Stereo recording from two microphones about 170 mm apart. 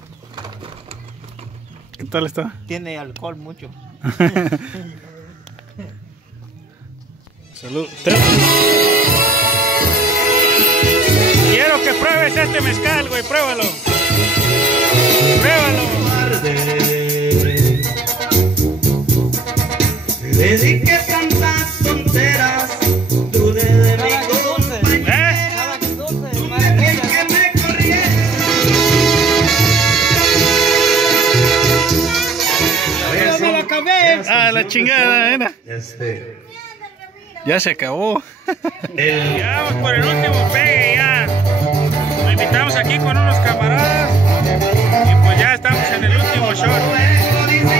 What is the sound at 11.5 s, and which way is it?
Speech, 15° right (ahead or behind).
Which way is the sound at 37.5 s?
10° left (ahead or behind).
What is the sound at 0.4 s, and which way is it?
Bird, 30° right (ahead or behind).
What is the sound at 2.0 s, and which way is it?
Speech, 5° right (ahead or behind).